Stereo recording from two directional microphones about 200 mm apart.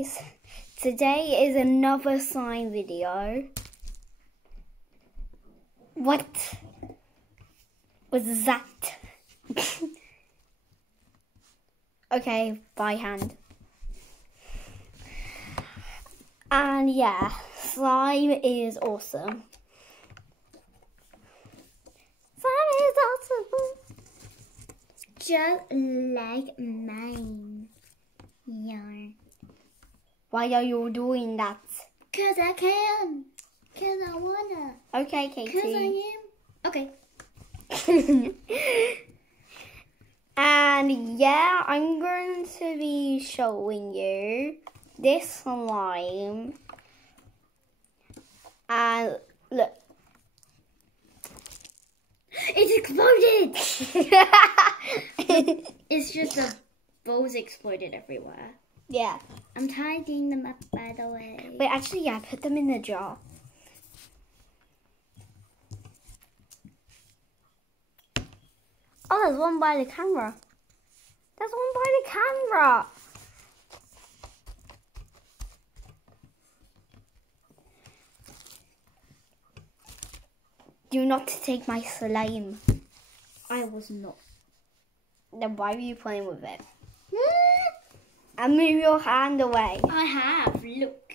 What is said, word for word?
Today is another sign video. What was that? Okay, by hand. And yeah, slime is awesome. Slime is awesome. Just like mine. Yeah. Why are you doing that? Cause I can. Cause I wanna. Okay, Katie. Cause I am. Okay. And yeah, I'm going to be showing you this slime. And look. It exploded! It's just the balls exploded everywhere. Yeah. I'm tidying them up, by the way. Wait, actually, yeah, put them in the jar. Oh, there's one by the camera. There's one by the camera. Do not take my slime. I was not. Then why were you playing with it? And move your hand away. I have, look.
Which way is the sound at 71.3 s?
5° left (ahead or behind).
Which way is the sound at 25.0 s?
50° left (ahead or behind).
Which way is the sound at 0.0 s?
Centre (ahead or behind).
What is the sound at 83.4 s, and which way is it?
Speech, 45° left (ahead or behind).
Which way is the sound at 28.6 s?
50° left (ahead or behind).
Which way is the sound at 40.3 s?
5° left (ahead or behind).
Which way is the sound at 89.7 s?
55° left (ahead or behind).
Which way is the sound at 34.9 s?
5° left (ahead or behind).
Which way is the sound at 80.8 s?
Centre (ahead or behind).